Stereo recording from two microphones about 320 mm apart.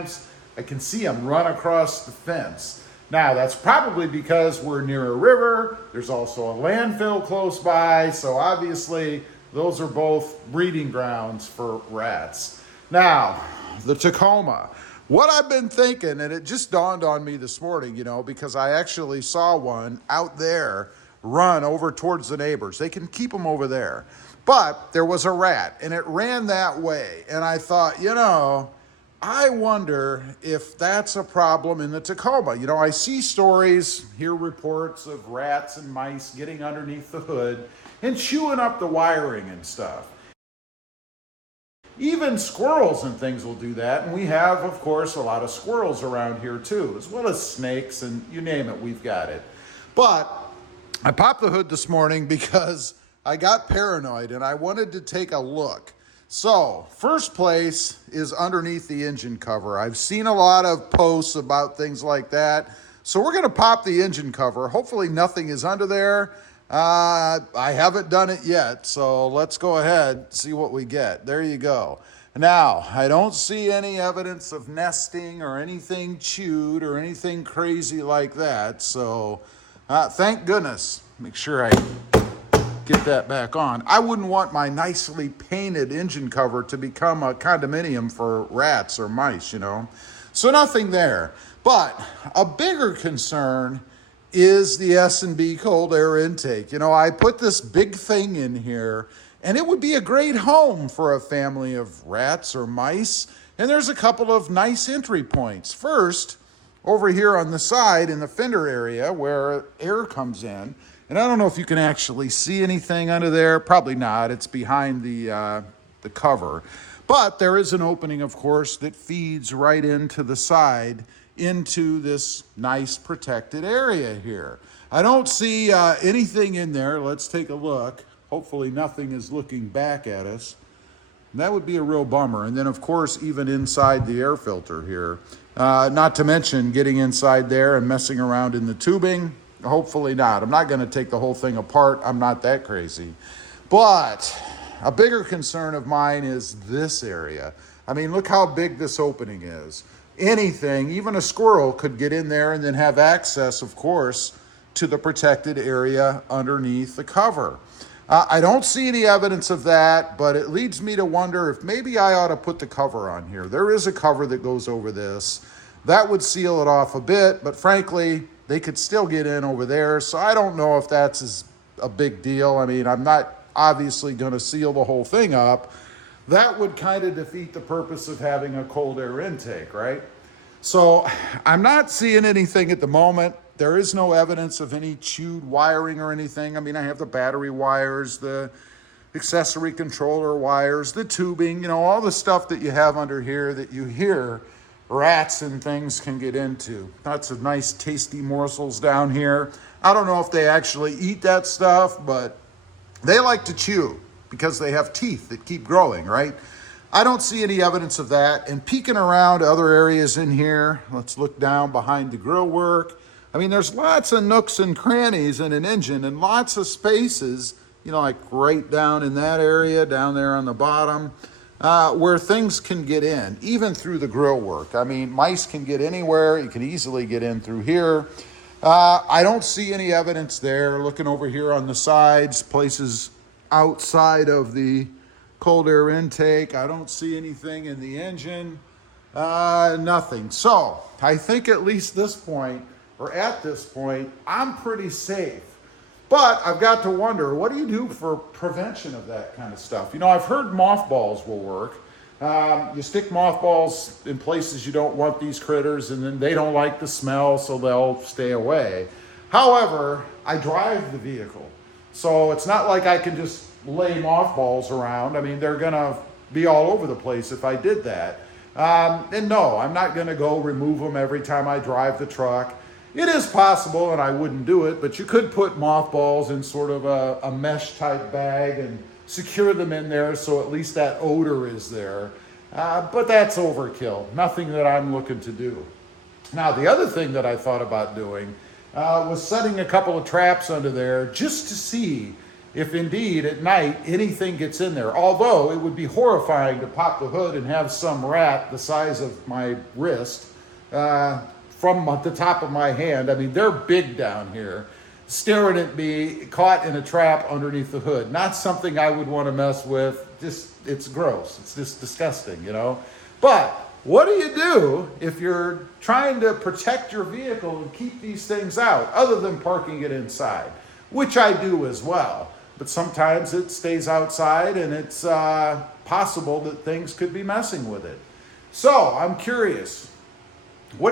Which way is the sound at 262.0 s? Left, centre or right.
Centre.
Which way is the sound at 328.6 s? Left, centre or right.
Centre.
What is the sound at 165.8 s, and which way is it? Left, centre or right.
A man's voice, centre.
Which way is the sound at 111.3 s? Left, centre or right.
Centre.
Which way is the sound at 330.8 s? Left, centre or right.
Centre.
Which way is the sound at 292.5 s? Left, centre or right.
Centre.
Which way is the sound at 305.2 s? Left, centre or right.
Centre.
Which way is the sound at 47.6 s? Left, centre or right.
Centre.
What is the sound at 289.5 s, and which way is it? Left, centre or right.
A man's voice, centre.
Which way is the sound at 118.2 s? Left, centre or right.
Centre.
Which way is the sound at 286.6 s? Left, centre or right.
Centre.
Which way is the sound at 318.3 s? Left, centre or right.
Centre.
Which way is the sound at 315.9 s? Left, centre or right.
Centre.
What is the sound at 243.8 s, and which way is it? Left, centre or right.
A man's voice, centre.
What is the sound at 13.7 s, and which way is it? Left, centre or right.
A man's voice, centre.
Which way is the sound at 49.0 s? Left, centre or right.
Centre.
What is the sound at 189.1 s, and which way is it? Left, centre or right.
Speech, centre.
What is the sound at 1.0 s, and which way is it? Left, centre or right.
Speech, centre.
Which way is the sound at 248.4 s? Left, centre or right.
Centre.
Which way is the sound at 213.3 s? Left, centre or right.
Right.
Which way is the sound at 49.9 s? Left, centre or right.
Right.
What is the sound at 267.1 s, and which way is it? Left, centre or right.
A man's voice, centre.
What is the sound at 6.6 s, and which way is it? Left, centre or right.
Speech, centre.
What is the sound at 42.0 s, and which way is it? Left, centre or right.
Speech, centre.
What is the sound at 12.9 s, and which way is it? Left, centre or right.
Speech, centre.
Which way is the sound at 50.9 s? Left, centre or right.
Right.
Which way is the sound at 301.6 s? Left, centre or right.
Centre.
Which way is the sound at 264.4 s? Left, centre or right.
Centre.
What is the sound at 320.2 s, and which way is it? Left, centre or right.
A man's voice, centre.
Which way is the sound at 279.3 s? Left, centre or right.
Centre.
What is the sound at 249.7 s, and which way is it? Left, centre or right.
A man's voice, centre.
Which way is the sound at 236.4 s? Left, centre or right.
Right.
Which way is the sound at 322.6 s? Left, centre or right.
Centre.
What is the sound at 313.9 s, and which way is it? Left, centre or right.
A man's voice, centre.